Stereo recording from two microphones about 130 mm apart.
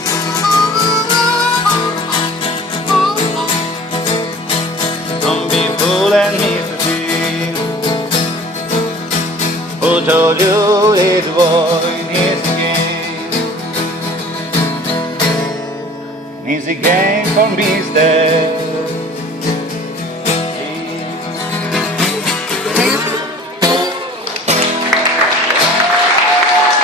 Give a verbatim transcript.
Don't be fooling me, Sophie. Who told you this boy is a game? An easy game for mistakes.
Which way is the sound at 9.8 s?
10° right (ahead or behind).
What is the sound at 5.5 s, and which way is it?
Music, 5° left (ahead or behind).